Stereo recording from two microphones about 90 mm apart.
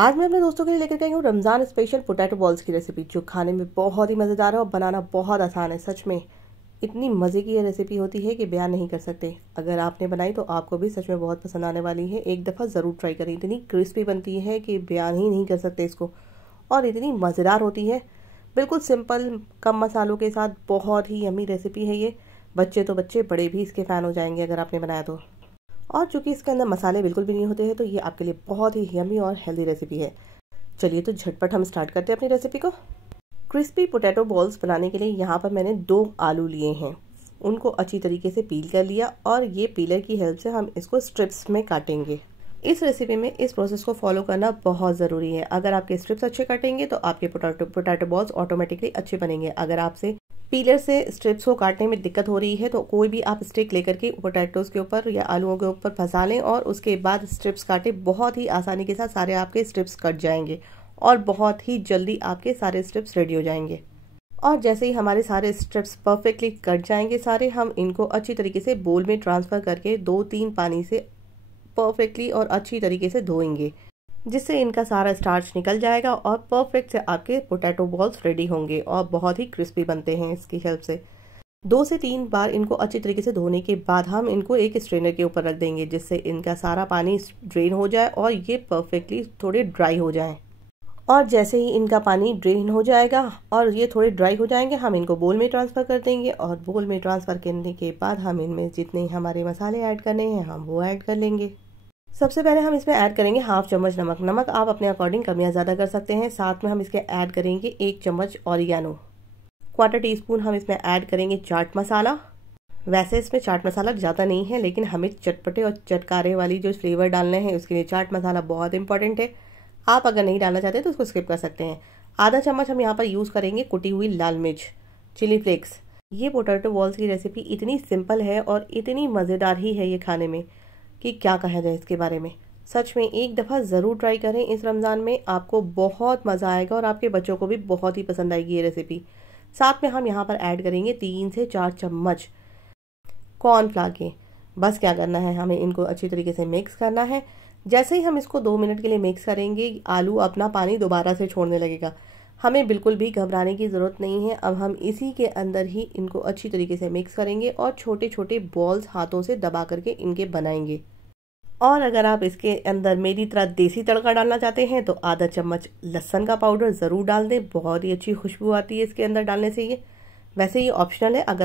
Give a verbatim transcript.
आज मैं अपने दोस्तों के लिए लेकर आई हूँ रमजान स्पेशल पोटैटो बॉल्स की रेसिपी, जो खाने में बहुत ही मज़ेदार है और बनाना बहुत आसान है। सच में इतनी मज़े की ये रेसिपी होती है कि बयान नहीं कर सकते। अगर आपने बनाई तो आपको भी सच में बहुत पसंद आने वाली है। एक दफ़ा ज़रूर ट्राई करें। इतनी क्रिस्पी बनती है कि बयान ही नहीं कर सकते इसको, और इतनी मज़ेदार होती है। बिल्कुल सिंपल, कम मसालों के साथ बहुत ही यम्मी रेसिपी है ये। बच्चे तो बच्चे, बड़े भी इसके फ़ैन हो जाएंगे अगर आपने बनाया तो। और चूँकि इसके अंदर मसाले बिल्कुल भी नहीं होते हैं, तो ये आपके लिए बहुत ही यम्मी और हेल्दी रेसिपी है। चलिए तो झटपट हम स्टार्ट करते हैं अपनी रेसिपी को। क्रिस्पी पोटैटो बॉल्स बनाने के लिए यहाँ पर मैंने दो आलू लिए हैं। उनको अच्छी तरीके से पील कर लिया, और ये पीलर की हेल्प से हम इसको स्ट्रिप्स में काटेंगे। इस रेसिपी में इस प्रोसेस को फॉलो करना बहुत ज़रूरी है। अगर आपके स्ट्रिप्स अच्छे कटेंगे तो आपके पोटैटो पोटैटो बॉल्स ऑटोमेटिकली अच्छे बनेंगे। अगर आपसे पीलर से स्ट्रिप्स को काटने में दिक्कत हो रही है तो कोई भी आप स्टिक लेकर के पोटैटोज के ऊपर या आलूओं के ऊपर फंसा लें और उसके बाद स्ट्रिप्स काटें। बहुत ही आसानी के साथ सारे आपके स्ट्रिप्स कट जाएंगे और बहुत ही जल्दी आपके सारे स्ट्रिप्स रेडी हो जाएंगे। और जैसे ही हमारे सारे स्ट्रिप्स परफेक्टली कट जाएंगे सारे, हम इनको अच्छी तरीके से बोल में ट्रांसफ़र करके दो तीन पानी से परफेक्टली और अच्छी तरीके से धोएंगे, जिससे इनका सारा स्टार्च निकल जाएगा और परफेक्ट से आपके पोटैटो बॉल्स रेडी होंगे और बहुत ही क्रिस्पी बनते हैं इसकी हेल्प से। दो से तीन बार इनको अच्छी तरीके से धोने के बाद हम इनको एक स्ट्रेनर के ऊपर रख देंगे, जिससे इनका सारा पानी ड्रेन हो जाए और ये परफेक्टली थोड़े ड्राई हो जाएं। और जैसे ही इनका पानी ड्रेन हो जाएगा और ये थोड़े ड्राई हो जाएंगे, हम इनको बोल में ट्रांसफ़र कर देंगे। और बोल में ट्रांसफ़र करने के बाद हम इनमें जितने हमारे मसाले ऐड करने हैं हम वो ऐड कर लेंगे। सबसे पहले हम इसमें ऐड करेंगे हाफ चम्मच नमक। नमक आप अपने अकॉर्डिंग कम या ज़्यादा कर सकते हैं। साथ में हम इसके ऐड करेंगे एक चम्मच ऑरिगेनो। क्वार्टर टी स्पून हम इसमें ऐड करेंगे चाट मसाला। वैसे इसमें चाट मसाला ज़्यादा नहीं है, लेकिन हमें चटपटे और चटकारे वाली जो फ्लेवर डालने हैं उसके लिए चाट मसाला बहुत इंपॉर्टेंट है। आप अगर नहीं डालना चाहते तो उसको स्किप कर सकते हैं। आधा चम्मच हम यहाँ पर यूज़ करेंगे कुटी हुई लाल मिर्च, चिली फ्लेक्स। ये पोटैटो बॉल्स की रेसिपी इतनी सिंपल है और इतनी मज़ेदार ही है ये खाने में कि क्या कहा जाए इसके बारे में। सच में एक दफ़ा ज़रूर ट्राई करें इस रमज़ान में, आपको बहुत मज़ा आएगा और आपके बच्चों को भी बहुत ही पसंद आएगी ये रेसिपी। साथ में हम यहाँ पर ऐड करेंगे तीन से चार चम्मच कॉर्नफ्लावर के। बस क्या करना है, हमें इनको अच्छी तरीके से मिक्स करना है। जैसे ही हम इसको दो मिनट के लिए मिक्स करेंगे, आलू अपना पानी दोबारा से छोड़ने लगेगा। हमें बिल्कुल भी घबराने की ज़रूरत नहीं है। अब हम इसी के अंदर ही इनको अच्छी तरीके से मिक्स करेंगे और छोटे छोटे बॉल्स हाथों से दबा करके इनके बनाएंगे। और अगर आप इसके अंदर मेरी तरह देसी तड़का डालना चाहते हैं तो आधा चम्मच लहसुन का पाउडर ज़रूर डाल दें। बहुत ही अच्छी खुशबू आती है इसके अंदर डालने से। ये वैसे ये ऑप्शनल है, अगर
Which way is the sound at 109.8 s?
30° right (ahead or behind).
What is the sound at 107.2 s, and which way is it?
A woman's voice, 40° right (ahead or behind).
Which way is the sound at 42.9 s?
40° right (ahead or behind).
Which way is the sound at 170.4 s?
35° right (ahead or behind).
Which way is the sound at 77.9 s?
25° right (ahead or behind).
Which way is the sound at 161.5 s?
25° right (ahead or behind).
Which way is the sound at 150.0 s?
40° right (ahead or behind).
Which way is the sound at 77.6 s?
45° right (ahead or behind).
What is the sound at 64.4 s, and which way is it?
A woman's voice, 45° right (ahead or behind).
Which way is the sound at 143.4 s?
40° right (ahead or behind).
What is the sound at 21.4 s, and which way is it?
Speech, 25° right (ahead or behind).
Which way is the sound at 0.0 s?
40° right (ahead or behind).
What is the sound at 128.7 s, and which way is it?
A woman's voice, 25° right (ahead or behind).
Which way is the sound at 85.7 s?
30° right (ahead or behind).